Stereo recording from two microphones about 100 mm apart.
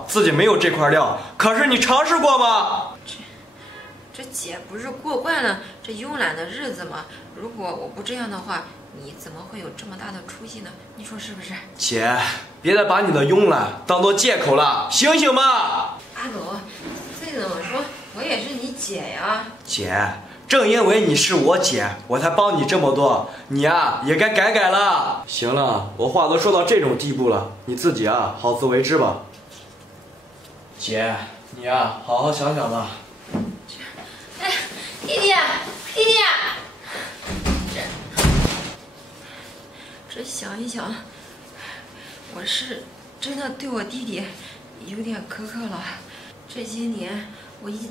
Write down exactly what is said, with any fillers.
自己没有这块料，可是你尝试过吗？这，这姐不是过惯了这慵懒的日子吗？如果我不这样的话，你怎么会有这么大的出息呢？你说是不是？姐，别再把你的慵懒当做借口了，醒醒吧！阿狗，再怎么说，我也是你姐呀。姐，正因为你是我姐，我才帮你这么多，你啊也该改改了。行了，我话都说到这种地步了，你自己啊好自为之吧。姐，你啊好好想想吧。哎，弟弟，弟弟，这这想一想，我是真的对我弟弟有点苛刻了。这些年我一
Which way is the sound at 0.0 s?
Centre (ahead or behind).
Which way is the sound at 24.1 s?
Centre (ahead or behind).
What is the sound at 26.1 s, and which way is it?
Speech, 25° right (ahead or behind).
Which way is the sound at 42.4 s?
Centre (ahead or behind).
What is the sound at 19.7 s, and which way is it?
Speech, centre (ahead or behind).